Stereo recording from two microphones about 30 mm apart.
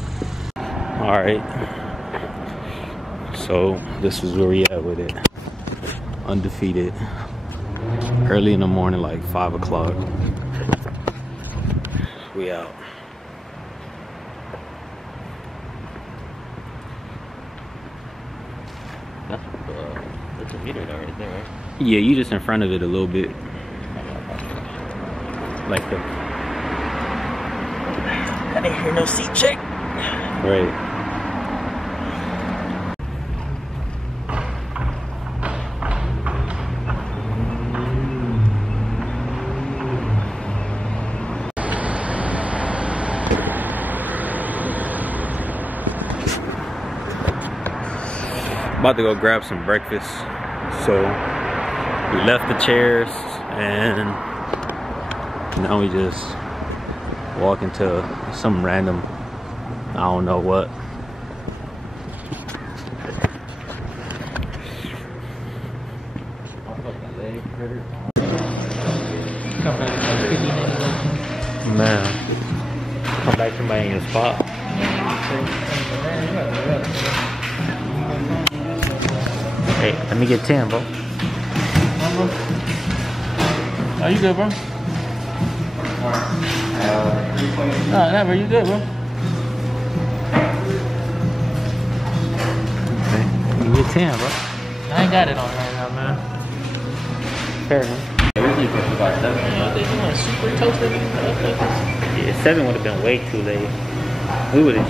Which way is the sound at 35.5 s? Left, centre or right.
Right.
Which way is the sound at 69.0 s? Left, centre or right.
Left.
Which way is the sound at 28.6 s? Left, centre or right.
Left.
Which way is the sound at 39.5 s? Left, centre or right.
Left.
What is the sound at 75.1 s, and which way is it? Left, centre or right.
Speech, centre.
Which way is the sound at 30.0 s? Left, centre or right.
Left.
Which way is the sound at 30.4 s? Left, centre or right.
Centre.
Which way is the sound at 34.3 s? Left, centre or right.
Right.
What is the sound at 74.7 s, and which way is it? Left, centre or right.
Music, centre.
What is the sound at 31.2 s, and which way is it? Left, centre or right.
Vehicle, centre.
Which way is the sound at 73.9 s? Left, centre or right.
Centre.